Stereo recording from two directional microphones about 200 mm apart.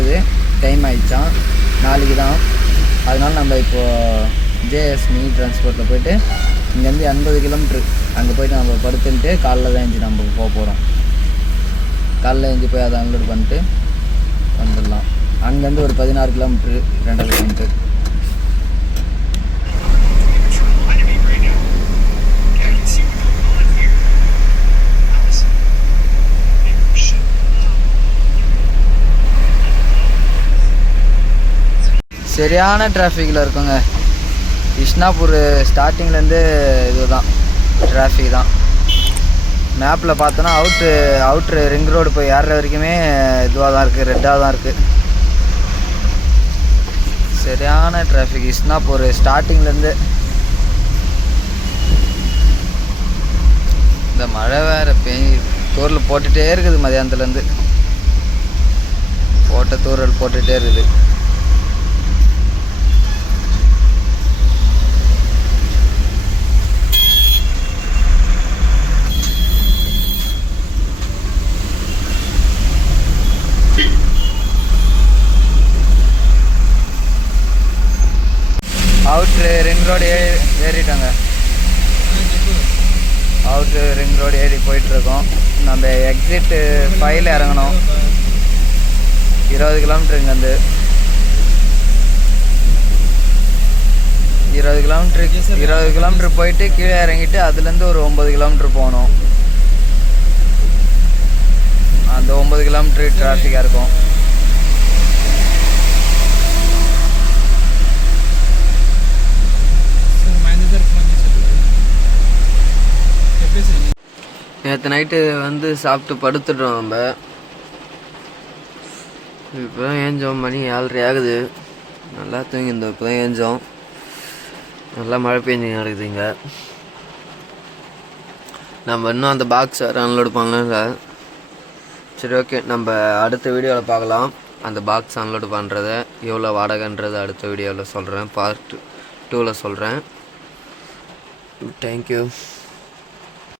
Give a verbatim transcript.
Time ஆயிடுச்சான், நாளைக்கு தான். அதனால் நம்ம இப்போது ஜேஎஸ் மினி டிரான்ஸ்போர்ட்டில் போய்ட்டு இங்கேருந்து எண்பது கிலோமீட்ரு அங்கே போய்ட்டு நம்ம படுத்துன்ட்டு காலைல தான் எழுஞ்சி நம்ம போக போகிறோம். காலைல எழுஞ்சி போய் அதை அன்லோட் பண்ணிட்டு வந்துடலாம். அங்கேருந்து ஒரு பதினாறு கிலோமீட்ரு ரெண்டரை கிலோமீட்ரு. சரியான டிராஃபிக்கில் இருக்குங்க. கிருஷ்ணாபூர் ஸ்டார்டிங்லேருந்து இது தான் டிராஃபிக் தான். மேப்பில் பார்த்தோன்னா அவுட்ரு அவுட்ரு ரிங் ரோடு போய் ஏறுற வரைக்குமே இதுவாக தான் இருக்குது, ரெட்டாக தான் இருக்குது. சரியான டிராஃபிக் கிருஷ்ணாபூர் ஸ்டார்டிங்லேருந்து. இந்த மழை வேறு பெய் தூரல் போட்டுகிட்டே இருக்குது. மதியானத்துலேருந்து போட்ட தூரல் போட்டுகிட்டே இருக்குது. அவுட்ரு ரிங் ரோடு ஏ ஏறிட்டாங்க அவுட்ரு ரிங் ரோடு ஏறி போயிட்டுருக்கோம். நம்ம எக்ஸிட்டு ஃபைவ்ல இறங்கணும். இருபது கிலோமீட்ரு இங்கேருந்து இருபது கிலோமீட்ரு இருபது கிலோமீட்ரு போயிட்டு கீழே இறங்கிட்டு அதுலேருந்து ஒரு ஒம்பது கிலோமீட்ரு போகணும். அந்த ஒம்பது கிலோமீட்ரு டிராஃபிக்காக இருக்கும். நேற்று நைட்டு வந்து சாப்பிட்டு படுத்துட்டோம். நம்ம இப்போ ஏஞ்சோம், மணி ஏழரை ஆகுது. நல்லா தூங்கியிருந்தோம், இப்போ தான் ஏஞ்சோம். நல்லா மழை பெஞ்சு நடக்குது இங்கே. நம்ம இன்னும் அந்த பாக்ஸ் வேறு அன்லோட் பண்ணல. சரி, ஓகே, நம்ம அடுத்த வீடியோவில் பார்க்கலாம். அந்த பாக்ஸ் அன்லோடு பண்ணுறத எவ்வளோ வாடகைன்றதை அடுத்த வீடியோவில் சொல்கிறேன். பார்ட் டூவில் சொல்கிறேன். தேங்க்யூ.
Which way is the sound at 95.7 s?
5° left (ahead or behind).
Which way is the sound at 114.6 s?
Centre (ahead or behind).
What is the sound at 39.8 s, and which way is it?
Speech, 5° left (ahead or behind).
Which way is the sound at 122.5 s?
20° right (ahead or behind).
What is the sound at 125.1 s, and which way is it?
Speech, 5° right (ahead or behind).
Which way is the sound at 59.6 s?
5° right (ahead or behind).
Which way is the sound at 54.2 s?
Centre (ahead or behind).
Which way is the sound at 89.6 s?
5° left (ahead or behind).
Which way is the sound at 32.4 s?
Centre (ahead or behind).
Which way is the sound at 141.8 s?
30° right (ahead or behind).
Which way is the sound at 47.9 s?
5° left (ahead or behind).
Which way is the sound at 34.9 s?
Centre (ahead or behind).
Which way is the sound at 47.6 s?
5° left (ahead or behind).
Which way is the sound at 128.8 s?
Centre (ahead or behind).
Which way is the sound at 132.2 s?
5° left (ahead or behind).